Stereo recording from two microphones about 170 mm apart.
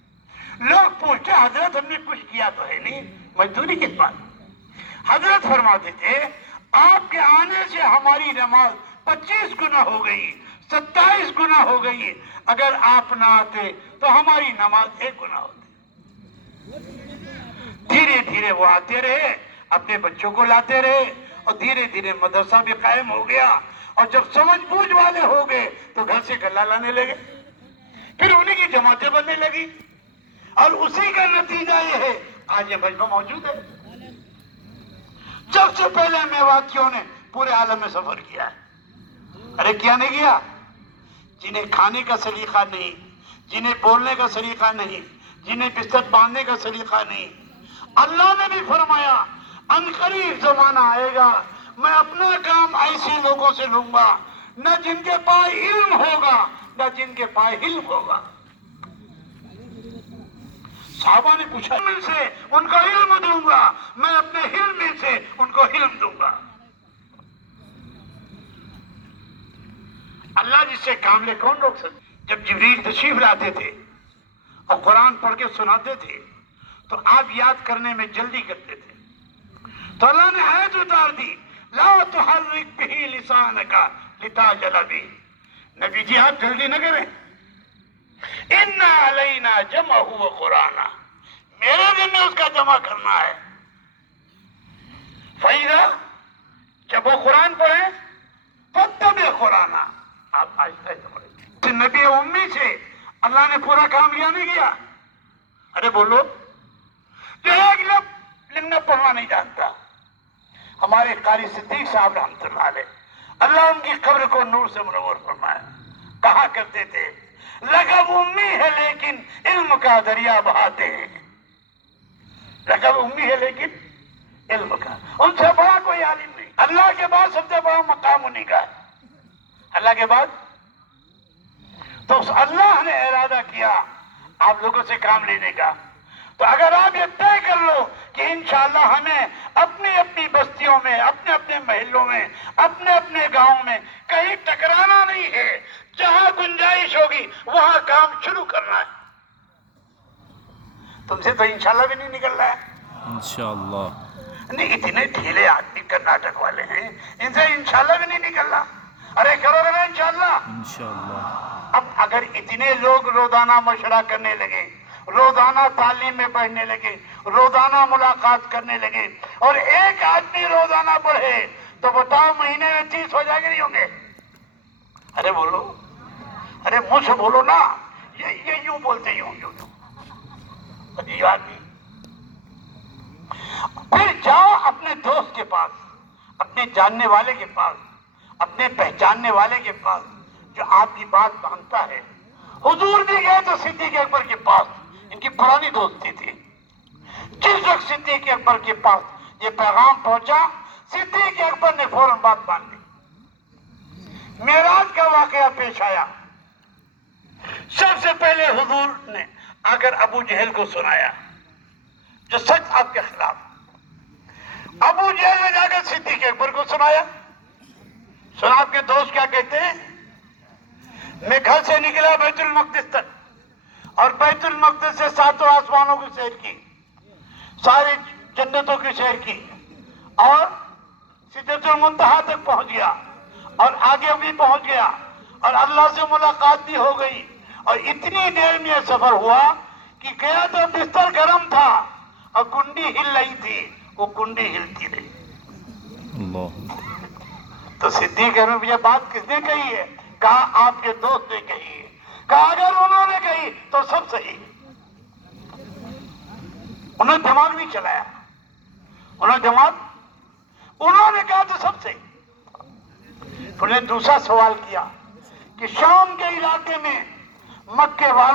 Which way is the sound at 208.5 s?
30° left (ahead or behind).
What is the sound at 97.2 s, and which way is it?
Speech, 90° left.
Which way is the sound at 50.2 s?
35° left (ahead or behind).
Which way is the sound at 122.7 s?
80° left.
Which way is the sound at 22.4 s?
70° left (ahead or behind).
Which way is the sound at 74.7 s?
80° left.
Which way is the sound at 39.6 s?
40° left (ahead or behind).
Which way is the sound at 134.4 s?
75° left (ahead or behind).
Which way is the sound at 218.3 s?
45° left (ahead or behind).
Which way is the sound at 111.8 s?
65° left (ahead or behind).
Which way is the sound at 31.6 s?
40° left (ahead or behind).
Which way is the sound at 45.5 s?
40° left (ahead or behind).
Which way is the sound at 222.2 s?
75° left (ahead or behind).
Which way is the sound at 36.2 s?
40° left (ahead or behind).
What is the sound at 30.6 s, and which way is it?
A man's voice, 50° left (ahead or behind).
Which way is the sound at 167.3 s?
55° left (ahead or behind).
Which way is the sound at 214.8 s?
65° left (ahead or behind).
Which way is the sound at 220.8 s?
50° left (ahead or behind).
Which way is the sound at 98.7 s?
90° left.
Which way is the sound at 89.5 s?
90° left.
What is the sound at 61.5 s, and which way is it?
A man's voice, 85° left.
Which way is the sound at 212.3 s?
80° left.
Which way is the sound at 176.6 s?
65° left (ahead or behind).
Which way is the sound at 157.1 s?
90° left.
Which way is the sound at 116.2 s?
85° left.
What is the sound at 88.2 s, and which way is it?
A woman's voice, 90° left.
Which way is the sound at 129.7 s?
75° left (ahead or behind).